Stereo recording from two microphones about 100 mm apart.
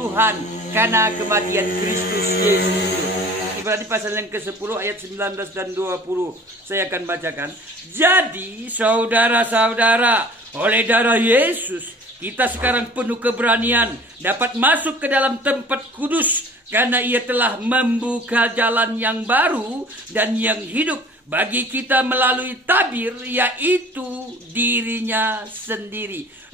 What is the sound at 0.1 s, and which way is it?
A man's voice, 20° right (ahead or behind).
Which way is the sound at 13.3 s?
15° right (ahead or behind).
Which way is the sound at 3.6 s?
25° right (ahead or behind).